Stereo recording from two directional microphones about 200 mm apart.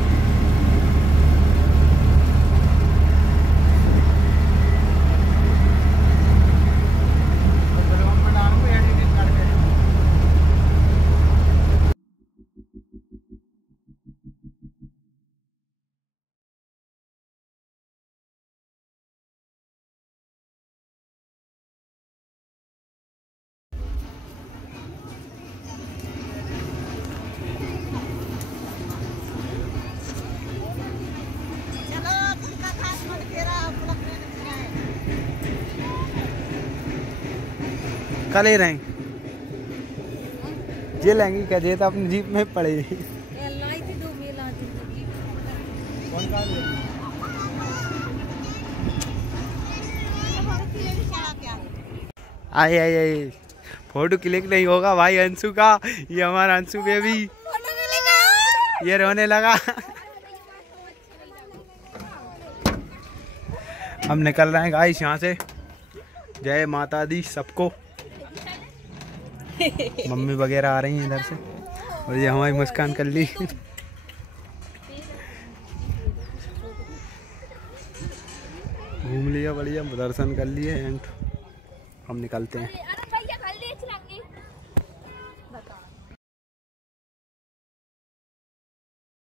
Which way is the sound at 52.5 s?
Centre (ahead or behind).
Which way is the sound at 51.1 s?
40° right (ahead or behind).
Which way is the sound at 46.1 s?
45° left (ahead or behind).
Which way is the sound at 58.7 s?
Centre (ahead or behind).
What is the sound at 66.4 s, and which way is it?
Speech, 5° right (ahead or behind).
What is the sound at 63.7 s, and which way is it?
Speech, centre (ahead or behind).